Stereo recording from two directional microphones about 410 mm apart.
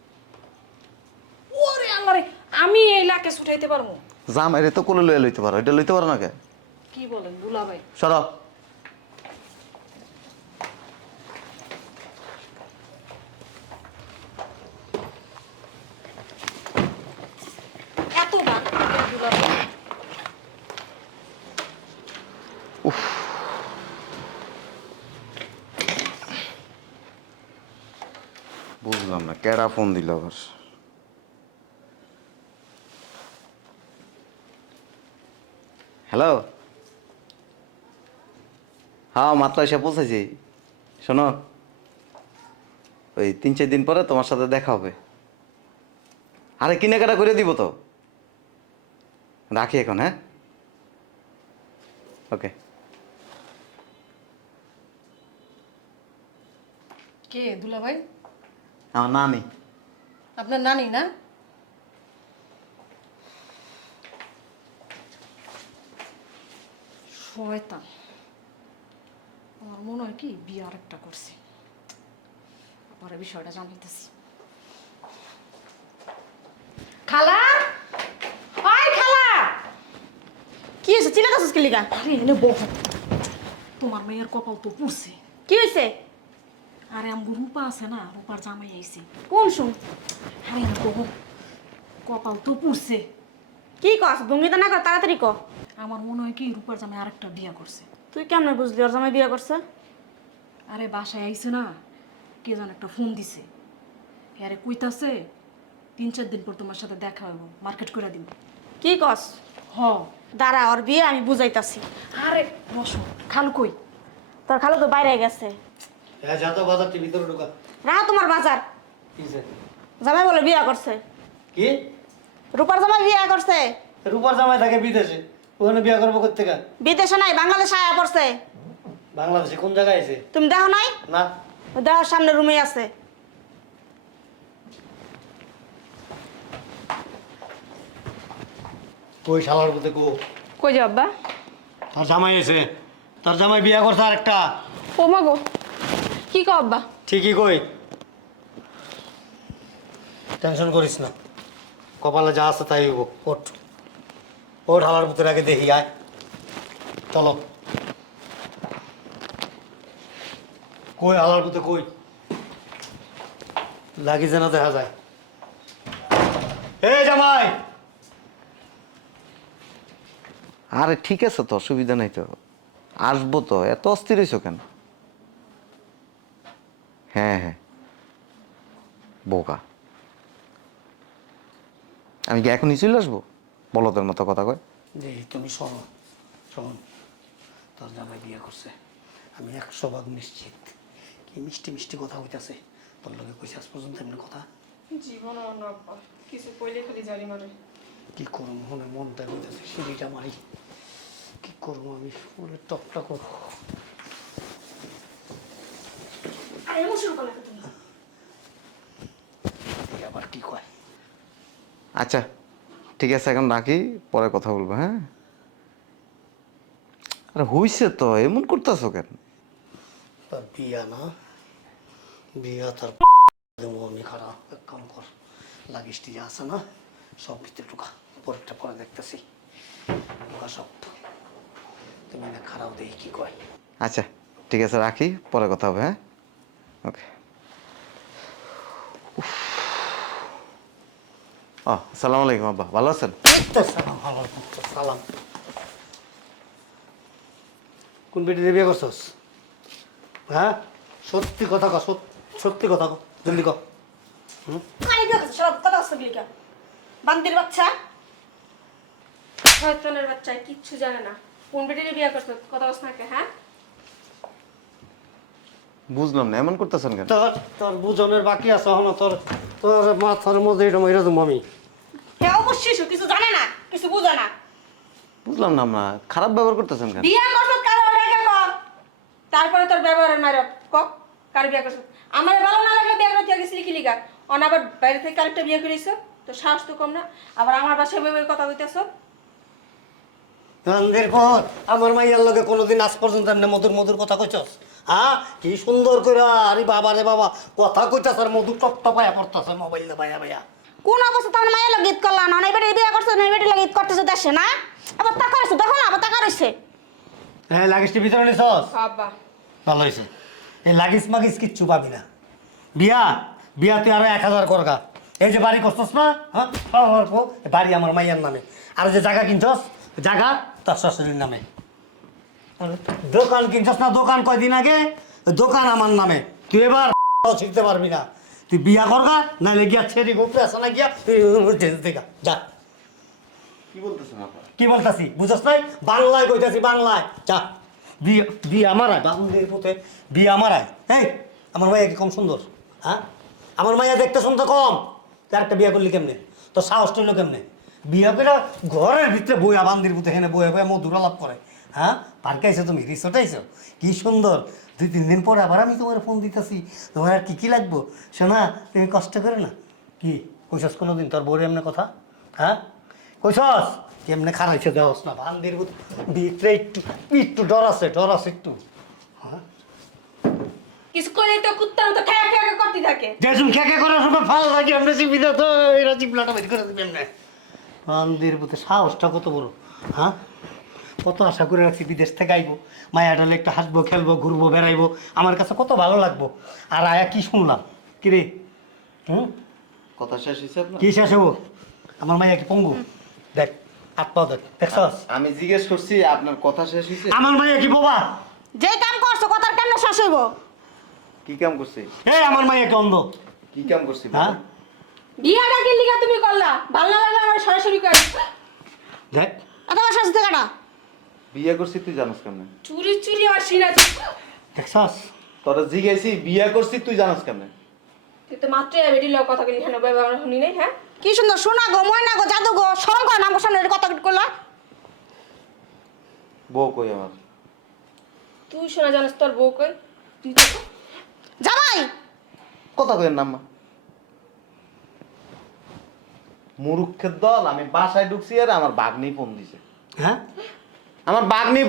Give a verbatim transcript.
ওরে আল্লাহরে আমি এই লাকে ছুটাইতে পারবো জামাইরে তো কোলে লইয়া লইতে পারো এটা লইতে পারো না কে কি বলেন দুলা ভাই সরো এত বাক দুলা ভাই উফ বুঝলাম না কেডা ফোন দিল আবার হ্যালো হ্যাঁ মাত্র এসে পৌঁছেছি শোনো ওই তিন চার দিন পরে তোমার সাথে দেখা হবে আরে কেনাকাটা করে দিব তো রাখি এখন হ্যাঁ ওকে কে দুলা ভাই আমার নানি আপনার নানি না শয়তান আমার মনে হয় কি বিয়ে আরেকটা করছে পরে বিষয়টা জানাইতেছি খালা ওই খালা কি হয়েছে চিনা কাছিস কি লিগা আরে এনে বহ তোমার মেয়ের কপাল তো পুড়ছে কি হয়েছে আরে আমগো রূপা আছে না রূপার জামাই আইছে কোন শুন আরে এনে বহ কপাল তো পুড়ছে কি কস ভঙ্গিটা না কর তাড়াতাড়ি ক আমার মনে হয় কি রূপার জামাই আরেকটা বিয়ে করছে তুই কেমনে বুঝলি ওর জামাই বিয়ে করছে আরে বাসায় আইছে না কে যেন একটা ফোন দিছে আরে কইতাছে তিন চার দিন পর তোমার সাথে দেখা হইব মার্কেট করে দিব কি কস হ দাঁড়া ওর বিয়ে আমি বুঝাইতাছি আরে বসো খালু কই তোর খালু তো বাইরে গেছে হ্যাঁ যা তো বাজার টিভি ভিতরে ঢোকা রাও তোমার বাজার কিছে জামাই বলে বিয়ে করছে কি রূপার জামাই বিয়ে করছে রূপার জামাই থাকে বিদেশে ওখানে বিয়ে করব কত টাকা বিদেশে নাই বাংলাদেশে আয়া পড়ছে বাংলাদেশে কোন জায়গায় আছে তুমি দেখো নাই না দেখো সামনে রুমে আছে কই শালার মতে কো কই যাব বা তার জামাই আছে তার জামাই বিয়ে করছে আরেকটা ও মা গো কি কও আব্বা ঠিকই কই টেনশন করিস না কপালে যা আছে তাই হইব ওঠ ও ঢালার ভিতরে আগে দেখি আয় চলো কই হালার ভিতরে কই লাগি যেন দেখা যায় এ জামাই আরে ঠিক আছে তো অসুবিধা নাই তো আসবো তো এত অস্থির হইছো কেন হ্যাঁ হ্যাঁ বোকা আমি কি এখনই চলে আসবো বলদের মতো কথা কয় জি তুমি শোনো শোন তোর জামাই বিয়ে করছে আমি একশো ভাগ নিশ্চিত কি মিষ্টি মিষ্টি কথা হইতাছে তোর লগে কইছে আজ পর্যন্ত এমন কথা জীবন অনব্বা কিছু কইলে খালি জারি মারে কি করব মনে মনটা কইতাছে সিঁড়িটা মারি কি করব আমি পুরো টকটা করব আরে ইমোশন করে তুমি এই আবার কি কয় আচ্ছা ঠিক আছে এখন রাখি পরে কথা বলবো হ্যাঁ আরে হইছে তো এমন করতেছো কেন তোর বিয়া না বিয়া তার দেবো আমি খারাপ এক কাম কর লাগিসটি যা আছে না সব ভিতরে ঢুকা পরেরটা পরে দেখতেছি সব তুমি না খারাপ দেখি কি কয়। আচ্ছা ঠিক আছে রাখি পরে কথা হবে। হ্যাঁ ওকে। ও আসসালামু আলাইকুম আব্বা ভালো আছেন? সালাম। কোন বেটি দিয়ে বিয়ে করছস? হ্যাঁ সত্যি কথা কও সত্যি কথা কও জলদি কও। হুম আই দেখো সব কথা আসলে কি বান্দির বাচ্চা শয়তানের বাচ্চা কিচ্ছু জানে না। কোন বেটি দিয়ে বিয়ে করছস কথা বলছ না কে? হ্যাঁ বুঝলাম না এমন করতেছেন কেন? তোর তোর বুঝনের বাকি আছে হলো তোর তোর মাথার মধ্যে এটা মাইরা দম আমি। হ্যাঁ অবশ্যই সে কিছু জানে না কিছু বুঝে না। বুঝলাম না মা খারাপ ব্যবহার করতেছেন কেন? বিয়ে করছস কারো রেখে কর তারপরে তোর ব্যবহারের মাইরা ক কার বিয়ে করছস? আমার ভালো না লাগলে বিয়ে করতে গেছিলি কি লিগা? অন আবার বাইরে থেকে আরেকটা বিয়ে করিস তো সাহস তো কম না। আবার আমার বাসায় ভাবে কথা কইতেছ গান্ধীর পর আমার মাইয়ার লগে কোনোদিন আজ পর্যন্ত এমনি মধুর মধুর কথা কইছস? হ্যাঁ কি সুন্দর করে আরে বাবা রে বাবা কথা কইতাছ আর মধুর টপ টপায়া পড়তাছে মোবাইল দে ভাইয়া ভাইয়া। কোন অবস্থা তোর মাইয়ার লগে গীত করলা না এই বেটি বিয়ে করছ না এই বেটি লগে গীত করতেছ দেশে না? আবার টাকা রইছে দেখো না আবার টাকা রইছে। হ্যাঁ লাগিসটি ভিতরে নিছস? বাবা ভালো হইছে। এই লাগিস মাগিস কিচ্ছু পাবি না। বিয়া বিয়াতে আরো এক হাজার করগা। এই যে বাড়ি করছস না হ্যাঁ বাড়ি আমার মাইয়ার নামে আর যে জায়গা কিনছস জায়গা তার শাশুড়ির নামে। দোকান কিনছস না দোকান কয়দিন আগে দোকান আমার নামে। তুই এবার শিখতে পারবি না। তুই বিয়া করগা নাহলে গিয়া ছেড়ে ঘুরতে আসা না গিয়া দেখা যা। কি বলতেছ কি বলতাছি বুঝছস নাই? বাংলায় কইতাছি বাংলায় যা। বিয়ে বিয়ে আমার আয় বাংলাদেশের পথে বিয়ে আমার আয়। এই আমার মাইয়া কি কম সুন্দর? হ্যাঁ আমার মাইয়া দেখতে শুনতে কম তুই একটা বিয়ে করলি কেমনে? তোর সাহস টইল কেমনে? বিয়ে করে ঘরের ভিতরে বইয়া বান্দির পুঁতে হেনে বইয়া বইয়া মধুর আলাপ করে। হ্যাঁ পার্কে আইসো তুমি রিসোর্টে আইসো কি সুন্দর। দুই তিন দিন পরে আবার আমি তোমার ফোন দিতেছি তোমার আর কী কী লাগবো শোনা তুমি কষ্ট করে না। কি কইছস কোনো দিন তোর বউরে এমনি কথা? হ্যাঁ কইছস কেমনে খারাইছে দেওয়াস না বান্দির ভিতরে একটু একটু ডর আছে ডর আছে একটু। হ্যাঁ কিছু করে তো কুত্তার মতো খেয়া খেয়া করতে থাকে যে তুমি খেয়া খেয়া করার সময় ফাল লাগে আমরা জিবিদা তো এরা জিবলাটা বের করে দিবেন না। বান্দির পুঁতে সাহসটা কত বড়। হ্যাঁ কত আশা করে রাখছি বিদেশ থেকে আইবো মায়া ডালে একটা হাসবো খেলবো ঘুরবো বেড়াইবো আমার কাছে কত ভালো লাগবো। আর আয়া কি শুনলাম কি রে? হুম কথা শেষ হিসাব কি শেষ হবো? আমার মাইয়া কি পঙ্গু? দেখ হাত পাও দেখ দেখছস? আমি জিজ্ঞেস করছি আপনার কথা শেষ হইছে? আমার মাইয়া কি বাবা যে কাম করছো কথার কেন শেষ হইব? কি কাম করছিস? এই আমার মাইয়া কি অন্ধ? কি কাম করছিস? হ্যাঁ বিয়াটা কি লিগা তুমি করলা? ভালো লাগলো আমার সরাসরি কর দেখ তোমার শাস্তি কাটা। বিয়া করছিস তুই জানোস কেমনে? চুরি চুরি আর সিনা দেখছস? তোরা জিজ্ঞাসি বিয়া করছিস তুই জানোস কেমনে? তুই তো মাত্র বেটি লোক কথা কইলি কেন বাবা শুনি নাই? হ্যাঁ কি সুন্দর শোনা গো ময়না গো জাদু গো শরম কর না আমার সামনে কথা কইলা। বউ কই আমার? তুই শোনা জানোস তোর বউ কই? তুই তো জামাই কথা কইেন না মা মুরুক্ষের দল। আমি বাসায় ঢুকছি আর আমার বাঘনি ফোন দিছে। হ্যাঁ আমার বাঘনি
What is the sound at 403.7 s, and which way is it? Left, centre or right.
Speech, left.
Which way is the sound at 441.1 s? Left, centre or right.
Centre.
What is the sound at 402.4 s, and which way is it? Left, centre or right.
A man's voice, left.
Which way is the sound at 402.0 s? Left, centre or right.
Left.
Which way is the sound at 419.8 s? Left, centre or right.
Right.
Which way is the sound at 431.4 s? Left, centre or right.
Right.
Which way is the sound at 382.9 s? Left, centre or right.
Left.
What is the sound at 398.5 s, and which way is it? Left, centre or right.
A woman's voice, right.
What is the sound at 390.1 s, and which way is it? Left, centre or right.
Speech, left.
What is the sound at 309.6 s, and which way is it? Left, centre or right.
A man's voice, left.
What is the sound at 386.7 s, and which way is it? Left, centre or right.
Speech, left.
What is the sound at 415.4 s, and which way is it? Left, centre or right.
Speech, centre.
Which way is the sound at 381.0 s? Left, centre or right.
Left.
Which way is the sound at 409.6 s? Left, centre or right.
Right.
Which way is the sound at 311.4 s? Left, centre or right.
Left.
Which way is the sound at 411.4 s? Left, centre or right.
Centre.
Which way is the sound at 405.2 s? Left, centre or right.
Centre.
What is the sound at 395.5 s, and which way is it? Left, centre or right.
Speech, left.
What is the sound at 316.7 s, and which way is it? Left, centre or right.
Speech, left.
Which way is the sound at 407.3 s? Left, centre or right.
Right.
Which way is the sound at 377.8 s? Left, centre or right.
Left.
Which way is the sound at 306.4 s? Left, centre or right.
Right.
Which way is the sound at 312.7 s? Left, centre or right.
Left.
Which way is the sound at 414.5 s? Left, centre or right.
Left.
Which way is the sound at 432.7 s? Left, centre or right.
Centre.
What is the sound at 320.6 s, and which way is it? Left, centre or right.
Speech, left.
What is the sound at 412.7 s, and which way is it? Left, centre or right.
A woman's voice, right.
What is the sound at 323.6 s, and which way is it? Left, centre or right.
A man's voice, left.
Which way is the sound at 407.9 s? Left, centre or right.
Centre.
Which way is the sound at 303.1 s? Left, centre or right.
Right.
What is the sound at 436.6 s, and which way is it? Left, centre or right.
Speech, centre.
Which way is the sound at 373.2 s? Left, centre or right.
Left.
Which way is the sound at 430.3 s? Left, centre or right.
Centre.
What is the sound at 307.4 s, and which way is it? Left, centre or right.
A man's voice, left.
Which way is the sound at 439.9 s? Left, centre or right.
Left.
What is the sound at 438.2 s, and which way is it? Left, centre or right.
Speech, centre.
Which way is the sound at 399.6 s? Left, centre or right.
Centre.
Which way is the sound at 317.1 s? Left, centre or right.
Left.